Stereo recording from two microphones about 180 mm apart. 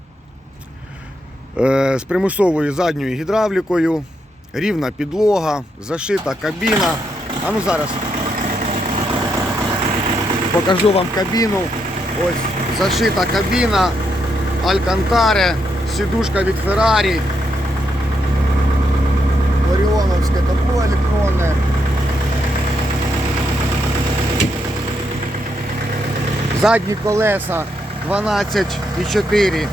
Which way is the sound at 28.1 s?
Centre (ahead or behind).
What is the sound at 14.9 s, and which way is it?
Speech, centre (ahead or behind).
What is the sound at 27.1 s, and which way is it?
Speech, 10° right (ahead or behind).